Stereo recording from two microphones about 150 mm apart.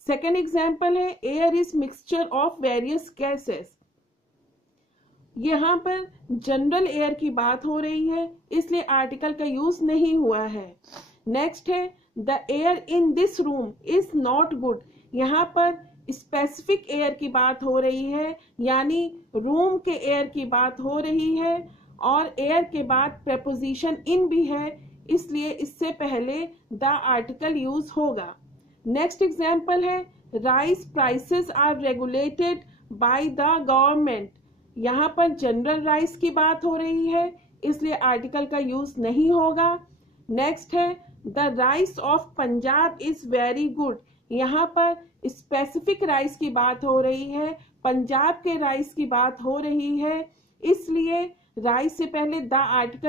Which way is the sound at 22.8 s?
55° left (ahead or behind).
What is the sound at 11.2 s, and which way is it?
Speech, 45° left (ahead or behind).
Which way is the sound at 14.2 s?
55° left (ahead or behind).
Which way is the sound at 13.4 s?
45° left (ahead or behind).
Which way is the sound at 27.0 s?
65° left (ahead or behind).